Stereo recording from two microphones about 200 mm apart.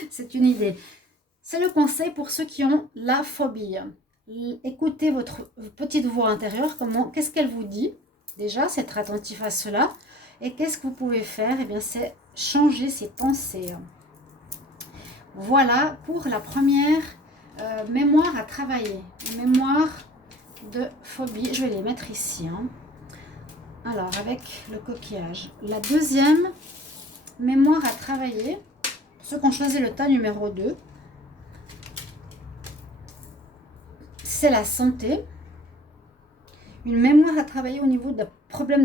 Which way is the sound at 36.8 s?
55° right (ahead or behind).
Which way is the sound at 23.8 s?
55° right (ahead or behind).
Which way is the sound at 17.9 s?
50° right (ahead or behind).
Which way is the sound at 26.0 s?
60° right (ahead or behind).